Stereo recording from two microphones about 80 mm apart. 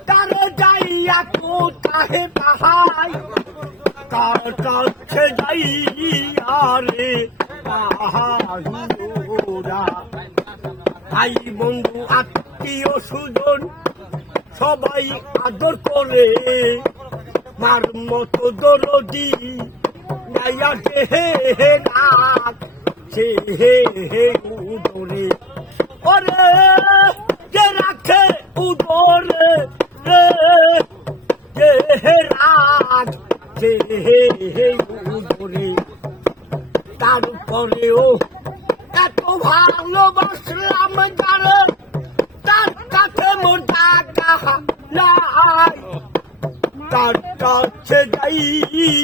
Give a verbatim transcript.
তারো যাইয়া কোথায় পাহাই তার কাছে যাইয়া রে পাহাড়া ভাই বন্ধু আত্মীয় সুজন সবাই আদর করে মার মতো দরদি গাইয়া হে হে ডাক সে হে হে উদরে ওরে যে রাখে উদরে রে যে হে রাখ সে হে হে উদরে তারপরেও এত ভালোবাসলাম যারে তার কাছে মোর টাকা নাই তার কাছে যাই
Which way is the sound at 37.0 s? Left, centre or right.
Left.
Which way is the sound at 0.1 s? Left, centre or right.
Left.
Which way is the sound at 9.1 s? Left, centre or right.
Left.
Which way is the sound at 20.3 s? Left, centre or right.
Left.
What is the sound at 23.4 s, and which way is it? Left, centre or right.
Music, left.